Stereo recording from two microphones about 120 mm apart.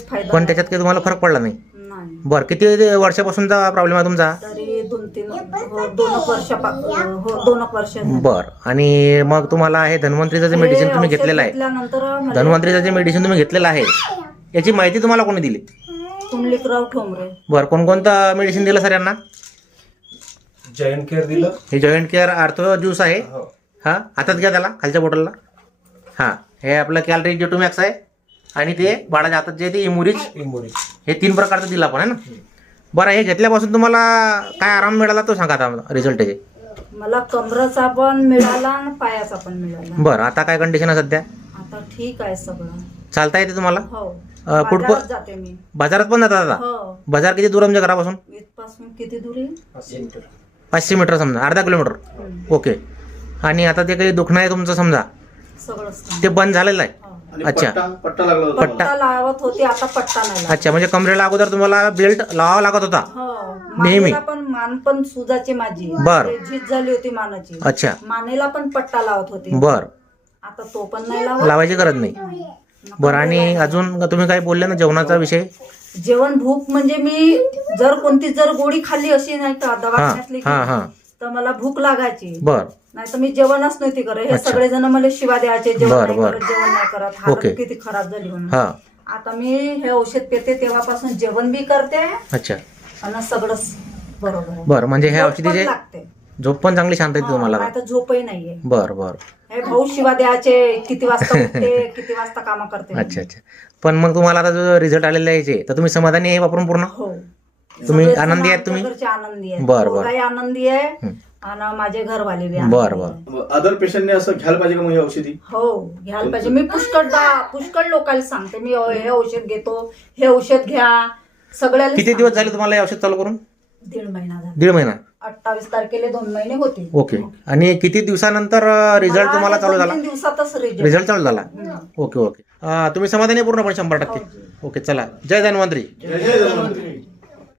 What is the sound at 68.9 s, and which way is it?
Speech, 5° left (ahead or behind).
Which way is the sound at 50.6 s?
10° right (ahead or behind).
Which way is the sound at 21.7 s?
15° right (ahead or behind).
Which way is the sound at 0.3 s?
20° right (ahead or behind).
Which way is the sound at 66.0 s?
15° right (ahead or behind).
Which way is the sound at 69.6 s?
15° right (ahead or behind).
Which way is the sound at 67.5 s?
15° right (ahead or behind).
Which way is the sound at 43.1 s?
10° right (ahead or behind).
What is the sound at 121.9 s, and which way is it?
Speech, 20° right (ahead or behind).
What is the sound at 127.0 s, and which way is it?
Speech, 20° right (ahead or behind).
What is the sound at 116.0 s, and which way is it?
Speech, 10° left (ahead or behind).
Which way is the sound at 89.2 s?
55° right (ahead or behind).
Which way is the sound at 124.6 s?
25° right (ahead or behind).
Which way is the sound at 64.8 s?
Centre (ahead or behind).